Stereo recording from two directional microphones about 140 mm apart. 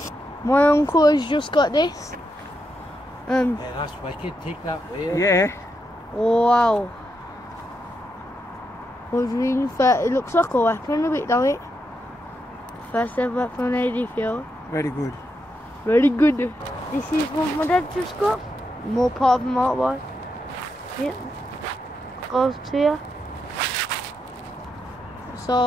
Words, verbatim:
My uncle has just got this. Um, yeah, that's wicked. Take that wheel. Yeah. Wow. What do you mean? It looks like a weapon a bit, don't it? First ever weapon on A D field. Very good. Very good. This is what my dad just got. More part of the motorbike. Yep. Goes to here. So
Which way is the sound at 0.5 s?
15° left (ahead or behind).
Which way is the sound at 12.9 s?
10° left (ahead or behind).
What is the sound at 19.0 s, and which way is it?
Speech, centre (ahead or behind).